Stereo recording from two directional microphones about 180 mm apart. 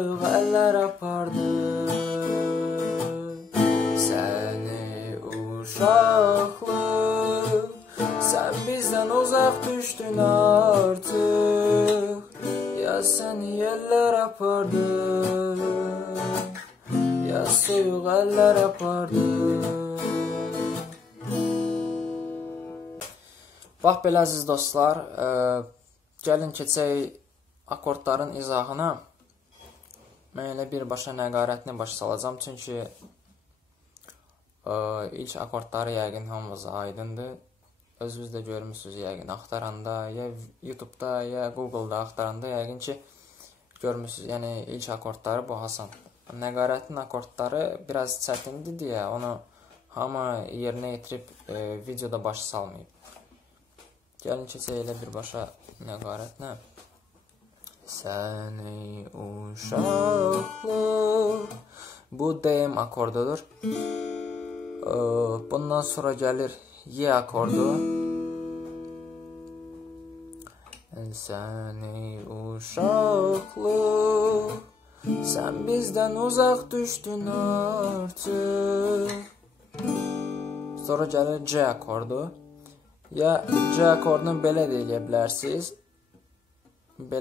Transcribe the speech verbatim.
Bailar yapardı seni uşaqlıq. Sen bizden uzak düştün artık. Ya seni yeller yapardı, ya soyuq eller yapardı. Bax belə əziz dostlar, e, gəlin keçək akordların izahına. Mən elə birbaşa nəqarətini başa salacağım, çünki e, ilk akordları yəqin hamımıza aydındır. Özünüz də görmüsünüz yəqin axtaranda, ya YouTube'da, ya Google'da axtaranda yəqin ki görmüsünüz. Yəni ilk akordları bu Hasan. Nəqarətin akordları biraz çətindir deyə onu hamı yerinə yetirib e, videoda başa salmayıb. Gəlin keçək elə birbaşa nəqarətlə. Səni uşaqlıq. Bu D M akordudur. Bundan sonra gəlir Y akordu. Səni uşaqlıq. Sən bizdən uzaq düşdün artıq. Sonra gəlir C akordu. Ya C akordunu belə də eləyə bilərsiniz.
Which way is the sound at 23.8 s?
15° right (ahead or behind).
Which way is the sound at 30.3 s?
15° right (ahead or behind).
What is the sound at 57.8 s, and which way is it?
Speech, 20° right (ahead or behind).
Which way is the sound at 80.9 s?
15° right (ahead or behind).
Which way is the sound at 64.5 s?
10° right (ahead or behind).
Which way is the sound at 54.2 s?
10° right (ahead or behind).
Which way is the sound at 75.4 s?
15° right (ahead or behind).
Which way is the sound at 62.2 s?
15° right (ahead or behind).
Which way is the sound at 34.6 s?
10° right (ahead or behind).